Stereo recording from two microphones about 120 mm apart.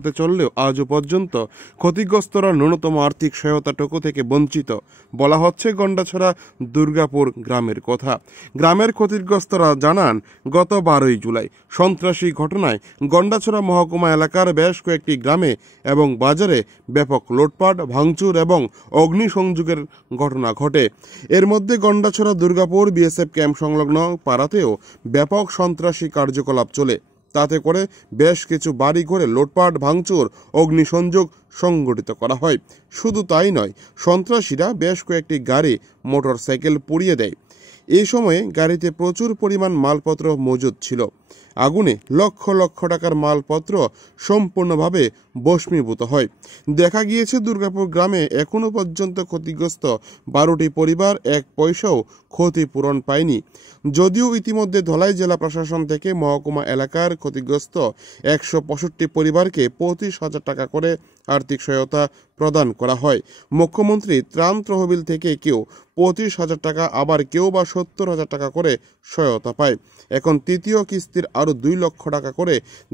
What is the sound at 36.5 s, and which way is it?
Speech, 30° right (ahead or behind).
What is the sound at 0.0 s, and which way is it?
A man's voice, 15° right (ahead or behind).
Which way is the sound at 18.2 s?
25° right (ahead or behind).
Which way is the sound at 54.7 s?
30° right (ahead or behind).